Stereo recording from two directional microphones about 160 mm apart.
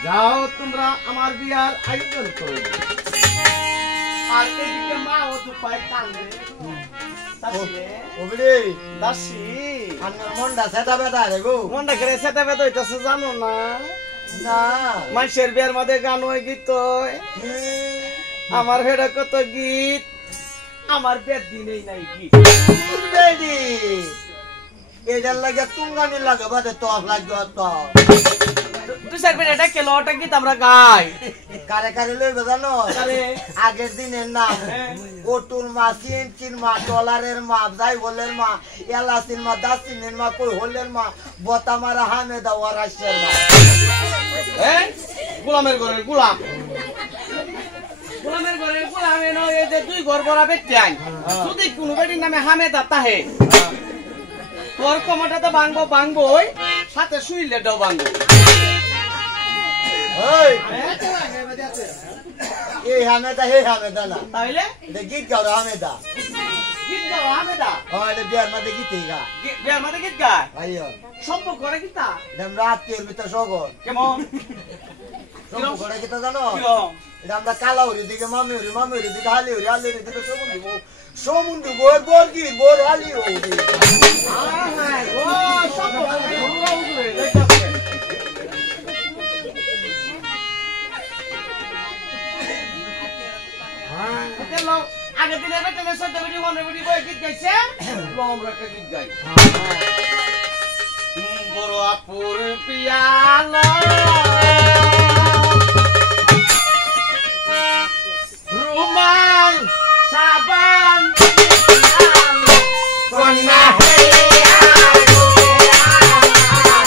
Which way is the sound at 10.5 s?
15° right (ahead or behind).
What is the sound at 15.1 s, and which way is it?
Speech, 15° left (ahead or behind).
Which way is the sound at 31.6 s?
15° right (ahead or behind).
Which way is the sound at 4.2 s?
5° right (ahead or behind).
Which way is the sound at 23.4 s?
15° right (ahead or behind).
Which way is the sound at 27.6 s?
15° right (ahead or behind).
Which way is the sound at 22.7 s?
30° right (ahead or behind).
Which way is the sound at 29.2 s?
5° left (ahead or behind).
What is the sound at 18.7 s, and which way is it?
Speech, 15° left (ahead or behind).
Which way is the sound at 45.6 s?
20° left (ahead or behind).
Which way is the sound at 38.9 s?
15° right (ahead or behind).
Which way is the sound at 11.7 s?
20° left (ahead or behind).